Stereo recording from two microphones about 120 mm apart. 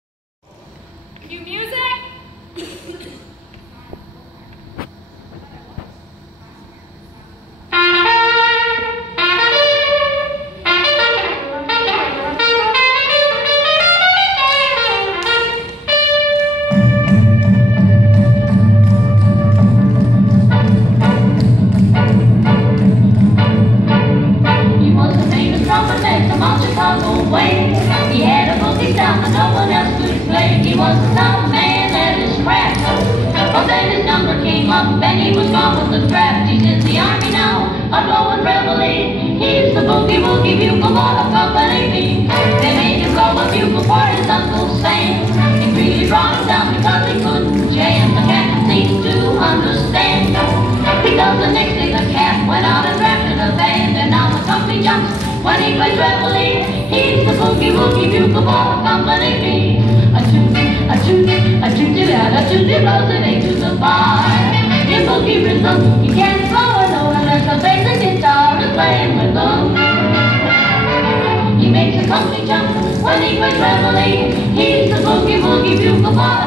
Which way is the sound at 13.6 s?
10° right (ahead or behind).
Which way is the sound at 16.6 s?
10° right (ahead or behind).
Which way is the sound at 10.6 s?
10° right (ahead or behind).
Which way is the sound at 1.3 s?
60° right (ahead or behind).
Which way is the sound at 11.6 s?
10° right (ahead or behind).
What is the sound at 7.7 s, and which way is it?
Music, 10° right (ahead or behind).